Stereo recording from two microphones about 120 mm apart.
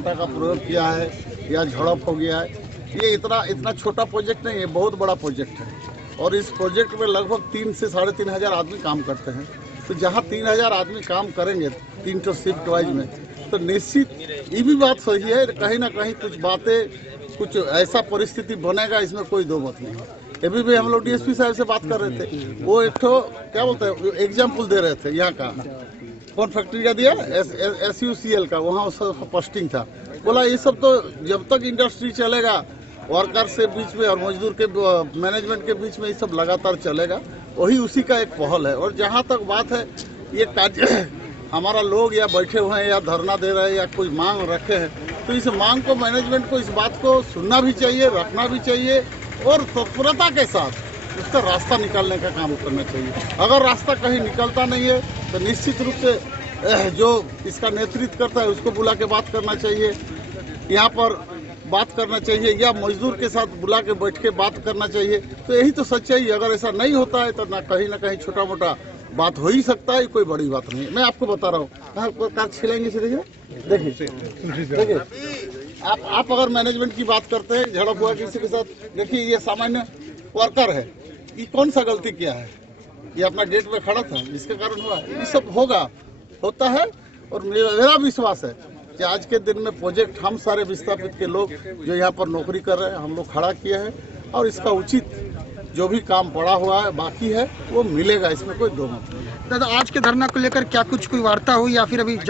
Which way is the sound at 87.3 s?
35° right (ahead or behind).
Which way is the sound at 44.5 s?
55° right (ahead or behind).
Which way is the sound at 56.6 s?
45° right (ahead or behind).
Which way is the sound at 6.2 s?
45° right (ahead or behind).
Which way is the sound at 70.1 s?
35° right (ahead or behind).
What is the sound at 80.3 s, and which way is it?
A man's voice, 70° right (ahead or behind).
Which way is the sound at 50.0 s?
50° right (ahead or behind).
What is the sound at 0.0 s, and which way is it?
Speech, 40° right (ahead or behind).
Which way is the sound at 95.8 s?
50° right (ahead or behind).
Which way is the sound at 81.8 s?
65° right (ahead or behind).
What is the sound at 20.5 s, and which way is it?
A man's voice, 40° right (ahead or behind).